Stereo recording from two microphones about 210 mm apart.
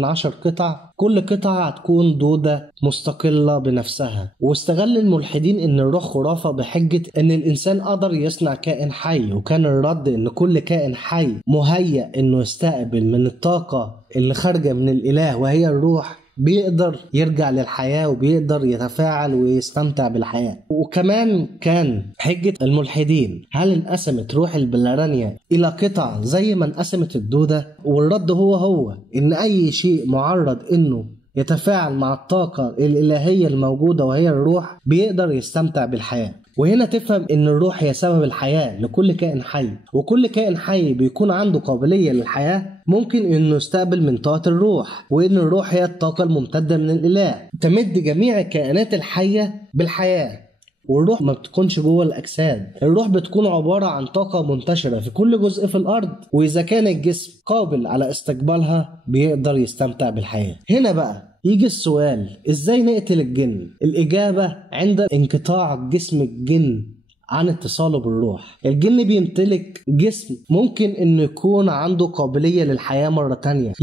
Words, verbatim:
عشر قطع، كل قطعة هتكون دودة مستقلة بنفسها. واستغل الملحدين ان الروح خرافة بحجة ان الانسان قدر يصنع كائن حي، وكان الرد ان كل كائن حي مهيأ انه يستقبل من الطاقة اللي خارجة من الاله وهي الروح بيقدر يرجع للحياة وبيقدر يتفاعل ويستمتع بالحياة. وكمان كان حجة الملحدين هل انقسمت روح البلارانيا إلى قطع زي ما انقسمت الدودة؟ والرد هو هو إن أي شيء معرض إنه يتفاعل مع الطاقة الإلهية الموجودة وهي الروح بيقدر يستمتع بالحياة. وهنا تفهم ان الروح هي سبب الحياة لكل كائن حي، وكل كائن حي بيكون عنده قابلية للحياة ممكن انه يستقبل من طاقة الروح، وان الروح هي الطاقة الممتدة من الاله تمد جميع الكائنات الحية بالحياة. والروح ما بتكونش جوه الاجساد، الروح بتكون عبارة عن طاقة منتشرة في كل جزء في الارض، واذا كان الجسم قابل على استقبالها بيقدر يستمتع بالحياة. هنا بقى يجي السؤال، ازاي نقتل الجن؟ الاجابة عند انقطاع جسم الجن عن اتصاله بالروح. الجن بيمتلك جسم ممكن انه يكون عنده قابلية للحياة مرة تانية،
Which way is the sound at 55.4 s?
25° right (ahead or behind).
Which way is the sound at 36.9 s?
25° right (ahead or behind).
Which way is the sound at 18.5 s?
20° right (ahead or behind).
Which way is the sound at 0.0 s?
25° right (ahead or behind).